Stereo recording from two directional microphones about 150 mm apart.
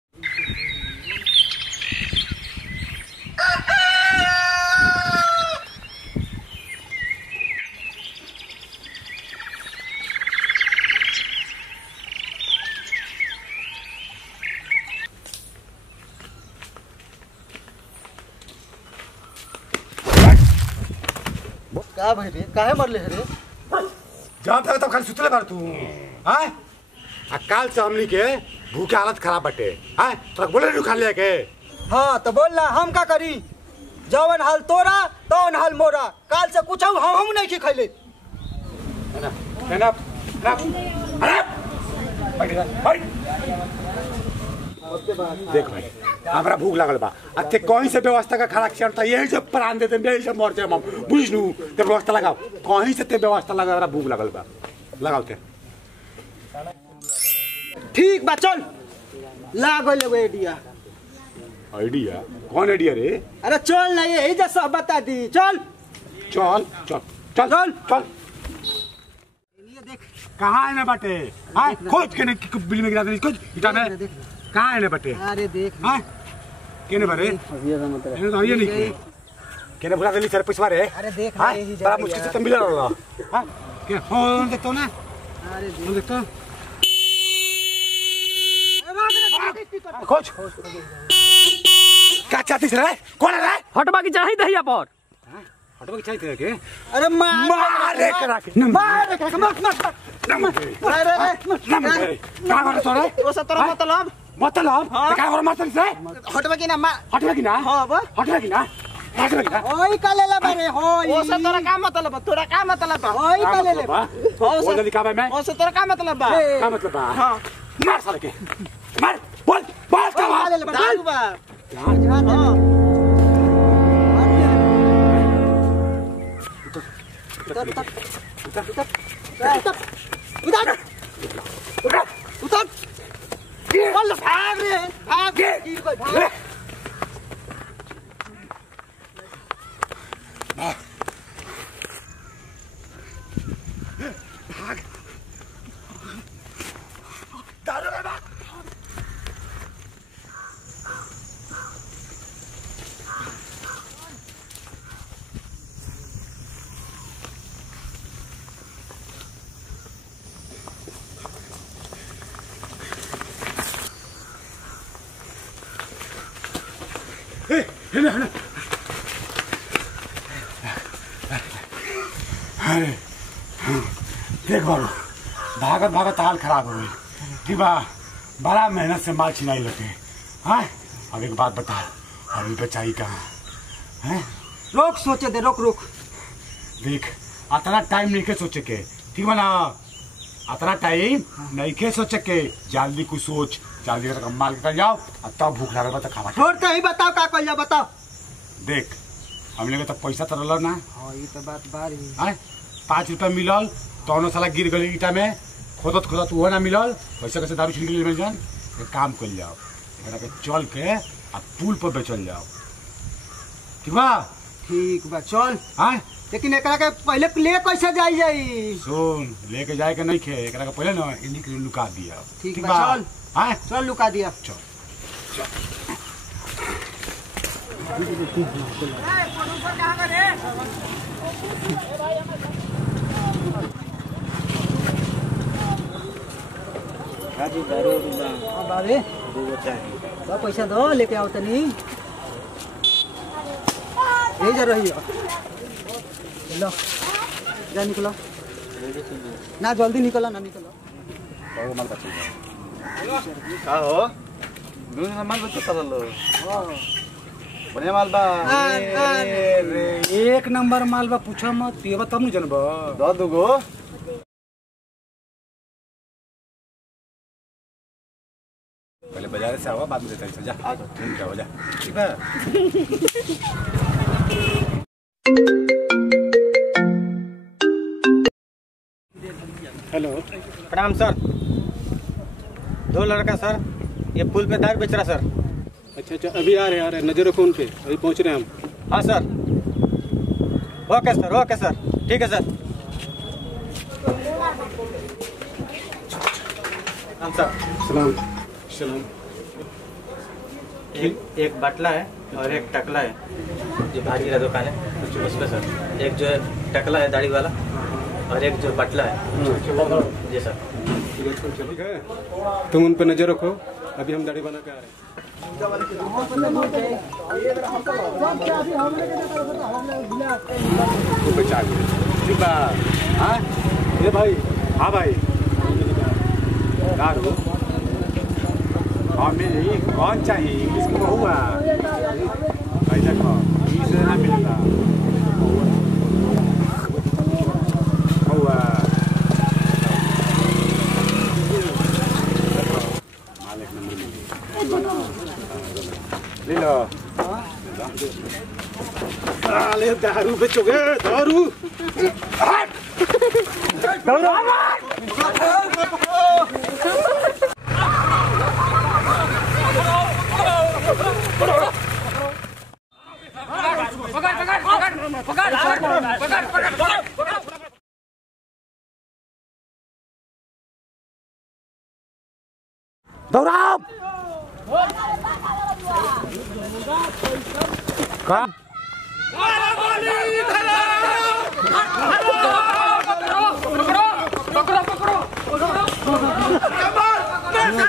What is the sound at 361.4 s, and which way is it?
Dog, centre (ahead or behind).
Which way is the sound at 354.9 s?
10° left (ahead or behind).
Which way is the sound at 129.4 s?
10° left (ahead or behind).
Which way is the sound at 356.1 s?
10° right (ahead or behind).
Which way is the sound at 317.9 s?
25° right (ahead or behind).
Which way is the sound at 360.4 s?
Centre (ahead or behind).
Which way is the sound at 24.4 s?
5° left (ahead or behind).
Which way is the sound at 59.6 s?
5° left (ahead or behind).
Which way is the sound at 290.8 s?
5° left (ahead or behind).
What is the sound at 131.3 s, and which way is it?
Dog, 15° left (ahead or behind).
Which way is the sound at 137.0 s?
10° left (ahead or behind).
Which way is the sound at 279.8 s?
Centre (ahead or behind).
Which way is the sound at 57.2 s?
Centre (ahead or behind).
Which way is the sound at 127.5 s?
5° left (ahead or behind).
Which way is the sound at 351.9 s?
5° left (ahead or behind).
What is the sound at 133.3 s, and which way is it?
Speech, 15° left (ahead or behind).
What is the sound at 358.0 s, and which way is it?
Fowl, 30° left (ahead or behind).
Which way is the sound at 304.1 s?
Centre (ahead or behind).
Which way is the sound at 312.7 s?
10° left (ahead or behind).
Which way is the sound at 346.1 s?
5° right (ahead or behind).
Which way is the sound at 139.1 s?
10° left (ahead or behind).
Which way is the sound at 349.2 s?
Centre (ahead or behind).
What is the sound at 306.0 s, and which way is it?
Speech, 5° right (ahead or behind).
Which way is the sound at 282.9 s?
5° left (ahead or behind).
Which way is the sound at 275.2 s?
Centre (ahead or behind).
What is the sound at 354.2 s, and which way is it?
Speech, 20° left (ahead or behind).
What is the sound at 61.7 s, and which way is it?
Speech, centre (ahead or behind).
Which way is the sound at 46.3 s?
Centre (ahead or behind).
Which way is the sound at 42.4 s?
5° left (ahead or behind).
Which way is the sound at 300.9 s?
5° left (ahead or behind).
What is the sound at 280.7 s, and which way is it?
Speech, centre (ahead or behind).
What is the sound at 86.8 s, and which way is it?
Fire alarm, centre (ahead or behind).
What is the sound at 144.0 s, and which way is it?
Dog, centre (ahead or behind).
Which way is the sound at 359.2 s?
30° left (ahead or behind).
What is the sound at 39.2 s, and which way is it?
Speech, centre (ahead or behind).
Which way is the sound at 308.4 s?
5° right (ahead or behind).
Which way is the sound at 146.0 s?
Centre (ahead or behind).